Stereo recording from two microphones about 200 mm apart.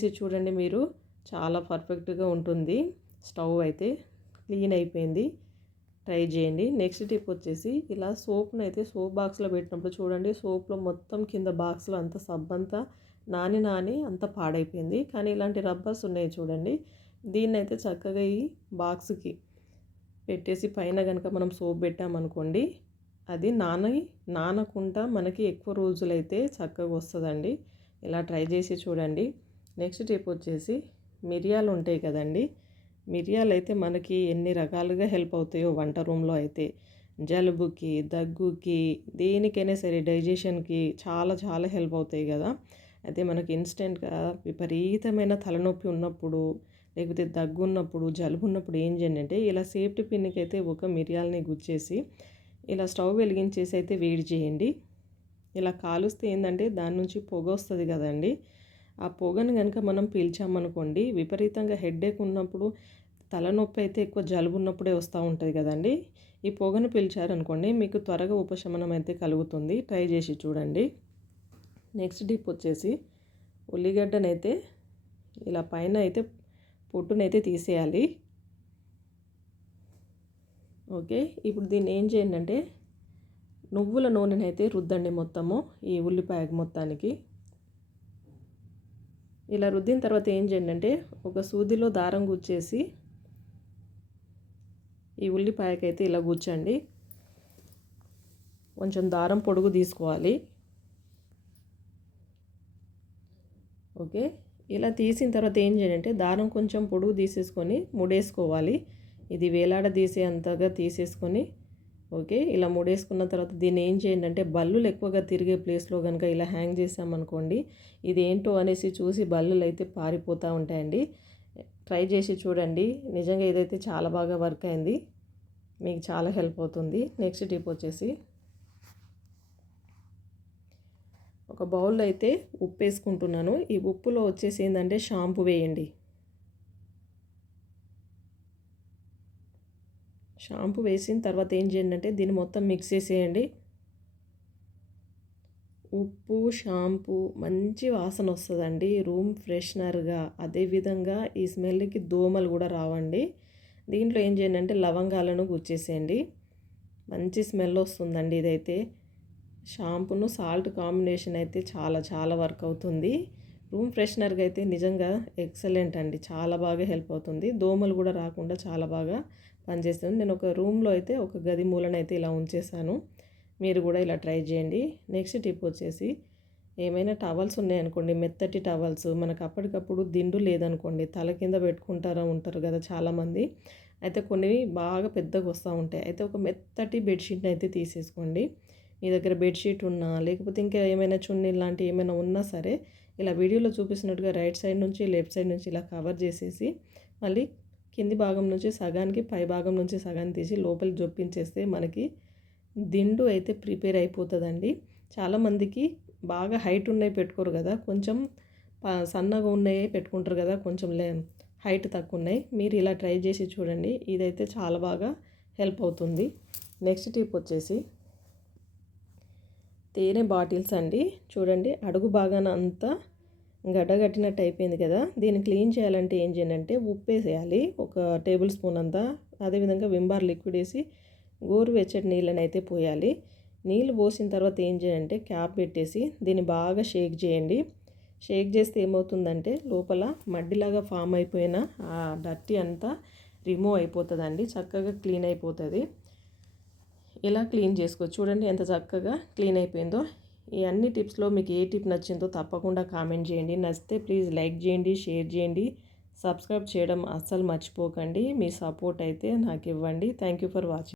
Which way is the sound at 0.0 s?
25° left (ahead or behind).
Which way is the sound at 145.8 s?
35° left (ahead or behind).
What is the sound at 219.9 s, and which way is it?
A woman's voice, 25° left (ahead or behind).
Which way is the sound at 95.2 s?
30° left (ahead or behind).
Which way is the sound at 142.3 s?
35° left (ahead or behind).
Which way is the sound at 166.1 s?
35° left (ahead or behind).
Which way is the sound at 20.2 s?
35° left (ahead or behind).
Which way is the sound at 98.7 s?
15° left (ahead or behind).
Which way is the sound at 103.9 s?
25° left (ahead or behind).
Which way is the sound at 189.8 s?
30° left (ahead or behind).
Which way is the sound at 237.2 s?
35° left (ahead or behind).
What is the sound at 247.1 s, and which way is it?
A woman's voice, 25° left (ahead or behind).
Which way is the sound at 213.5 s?
30° left (ahead or behind).